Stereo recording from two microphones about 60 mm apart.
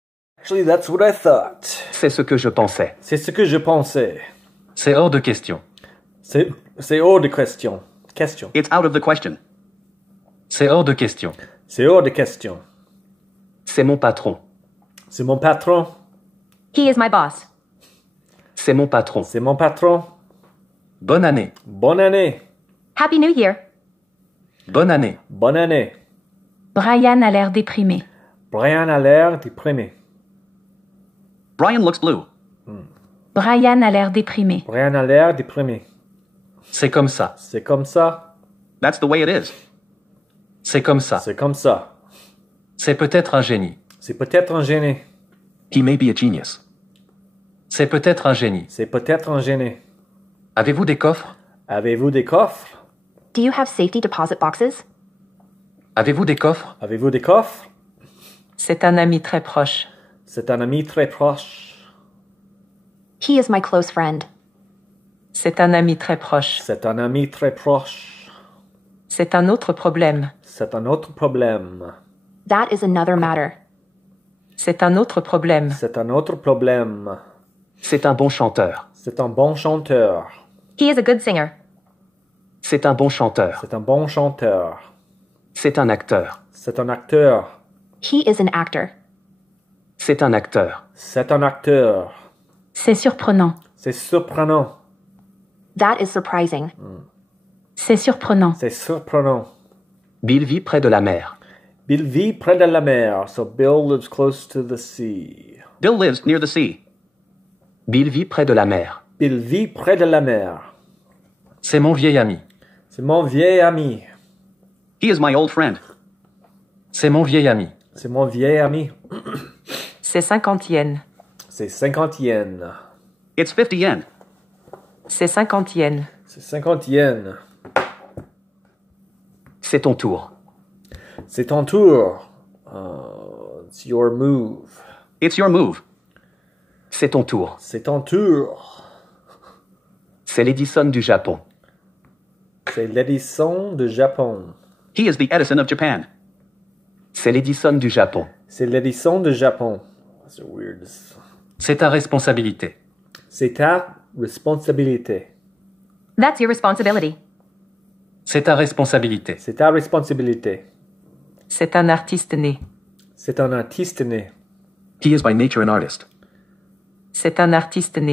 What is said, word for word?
Actually, that's what I thought. C'est ce que je pensais. C'est ce que je pensais. C'est hors de question. C'est, c'est hors de question. Question. It's out of the question. C'est hors de question. C'est hors de question. C'est mon patron. C'est mon patron. He is my boss. C'est mon patron. C'est mon patron. Bonne année. Bonne année. Happy New Year. Bonne année. Bonne année. Brian a l'air déprimé. Brian a l'air déprimé. Brian looks blue. Hmm. Brian a l'air déprimé. Brian a l'air déprimé. C'est comme ça. C'est comme ça. That's the way it is. C'est comme ça. C'est comme ça. C'est peut-être un génie. C'est peut-être un génie. He may be a genius. C'est peut-être un génie. C'est peut-être un génie. Avez-vous des coffres? Avez-vous des coffres? Do you have safety deposit boxes? Avez-vous des coffres? Avez-vous des coffres? C'est un ami très proche. C'est un ami très proche. He is my close friend. C'est un ami très proche. C'est un ami très proche. C'est un autre problème. C'est un autre problème. That is another matter. C'est un autre problème. C'est un autre problème. C'est un bon chanteur. C'est un bon chanteur. He is a good singer. C'est un bon chanteur. C'est un bon chanteur. C'est un acteur. C'est un acteur. He is an actor. C'est un acteur. C'est un acteur. C'est surprenant. C'est surprenant. That is surprising. Mm. C'est surprenant. C'est surprenant. Bill vit près de la mer. Bill vit près de la mer, so Bill lives close to the sea. Bill lives near the sea. Bill vit près de la mer. Bill vit près de la mer. C'est mon vieil ami. C'est mon vieil ami. He is my old friend. C'est mon vieil ami. C'est mon vieil ami. C'est cinquante yens. C'est cinquante yens. It's fifty yen. C'est cinquante yens. C'est cinquante yens. C'est ton tour. C'est ton tour. Uh, it's your move. It's your move. C'est ton tour. C'est ton tour. C'est l'Edison du Japon. C'est l'Edison du Japon. He is the Edison of Japan. C'est l'Edison du Japon. C'est l'Edison du Japon. That's a weird... C'est ta responsabilité. C'est ta responsabilité. That's your responsibility. C'est ta responsabilité. C'est ta responsabilité. C'est un artiste né. C'est un artiste né. He is by nature an artist. C'est un artiste né.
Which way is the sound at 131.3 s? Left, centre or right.
Centre.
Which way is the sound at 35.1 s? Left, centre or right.
Centre.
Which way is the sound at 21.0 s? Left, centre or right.
Centre.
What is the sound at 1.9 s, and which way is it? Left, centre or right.
Speech, centre.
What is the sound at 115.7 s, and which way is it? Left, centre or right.
Speech, centre.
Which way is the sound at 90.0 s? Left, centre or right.
Centre.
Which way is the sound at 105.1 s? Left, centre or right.
Centre.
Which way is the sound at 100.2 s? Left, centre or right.
Centre.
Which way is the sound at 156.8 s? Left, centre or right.
Centre.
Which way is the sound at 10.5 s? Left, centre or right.
Centre.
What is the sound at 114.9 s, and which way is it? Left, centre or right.
Speech, centre.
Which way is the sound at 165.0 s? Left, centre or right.
Centre.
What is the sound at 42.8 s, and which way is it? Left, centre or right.
Speech, centre.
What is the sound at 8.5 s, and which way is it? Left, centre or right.
Speech, centre.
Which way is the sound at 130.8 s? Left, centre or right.
Centre.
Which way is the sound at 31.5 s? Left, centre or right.
Centre.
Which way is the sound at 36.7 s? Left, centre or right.
Centre.